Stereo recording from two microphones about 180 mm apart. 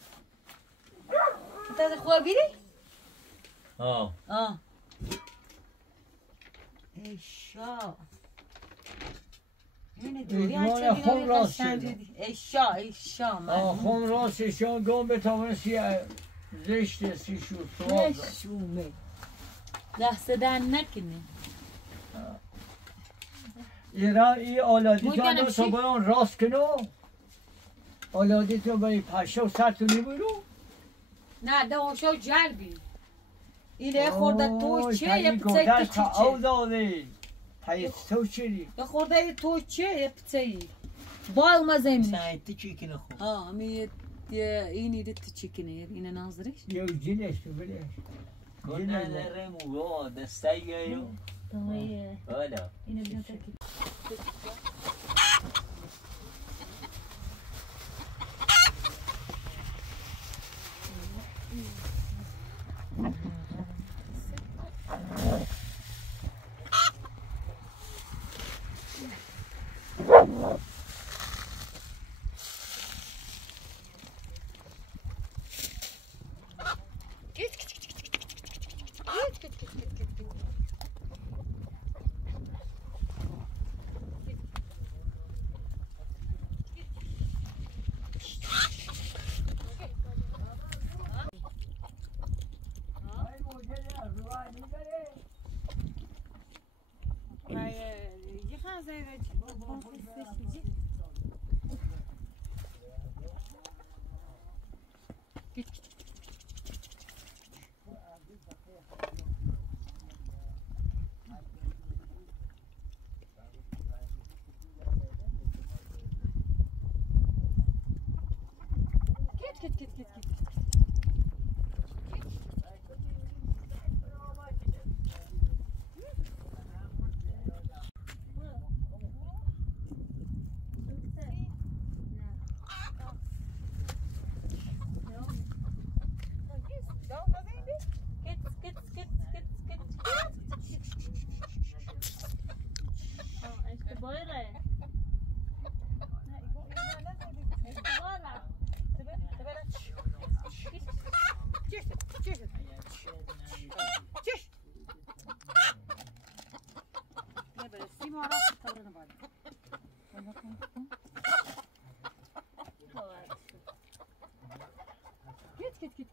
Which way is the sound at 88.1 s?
45° right (ahead or behind).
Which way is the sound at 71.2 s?
15° right (ahead or behind).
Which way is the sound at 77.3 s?
40° right (ahead or behind).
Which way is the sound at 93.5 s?
35° right (ahead or behind).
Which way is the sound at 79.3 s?
25° right (ahead or behind).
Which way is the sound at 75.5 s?
80° right.